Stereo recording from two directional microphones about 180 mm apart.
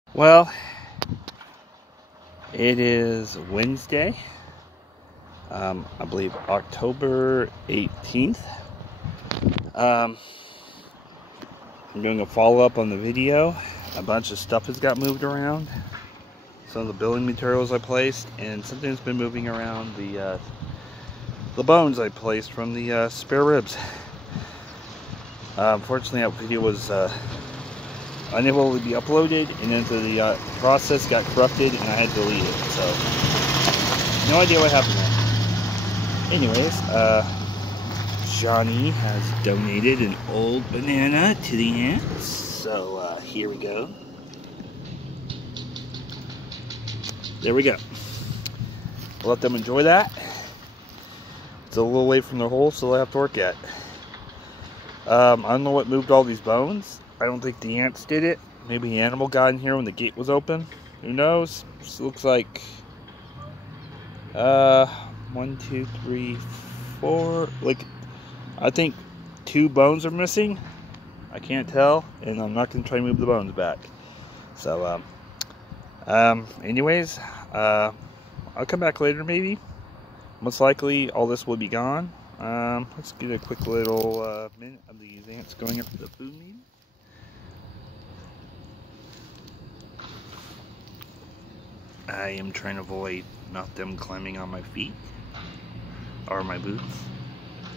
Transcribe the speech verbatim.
Well, it is Wednesday, um, I believe October eighteenth. Um, I'm doing a follow-up on the video. A bunch of stuff has got moved around. Some of the building materials I placed, and something's been moving around the uh, the bones I placed from the uh, spare ribs. Uh, unfortunately, that video was uh, unable to be uploaded, and then the uh, process got corrupted and I had to delete it, so no idea what happened there. Anyways, uh, Johnny has donated an old banana to the ants, so uh, here we go. There we go. We'll let them enjoy that. It's a little away from the hole, so they'll have to work at. Um, I don't know what moved all these bones. I don't think the ants did it. Maybe the animal got in here when the gate was open. Who knows? This looks like uh, one, two, three, four. Like, I think two bones are missing. I can't tell, and I'm not going to try to move the bones back. So, um, um, anyways, uh, I'll come back later maybe. Most likely, all this will be gone. Um, let's get a quick little uh, minute of these ants going up to the food meeting. I am trying to avoid not them climbing on my feet or my boots.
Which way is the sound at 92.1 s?
5° left (ahead or behind).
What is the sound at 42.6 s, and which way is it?
Speech, 20° left (ahead or behind).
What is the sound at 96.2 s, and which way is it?
Speech, 5° left (ahead or behind).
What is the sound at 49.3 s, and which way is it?
Speech, 20° left (ahead or behind).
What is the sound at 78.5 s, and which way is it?
Speech, 15° left (ahead or behind).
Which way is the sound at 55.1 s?
20° left (ahead or behind).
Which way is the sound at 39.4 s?
50° left (ahead or behind).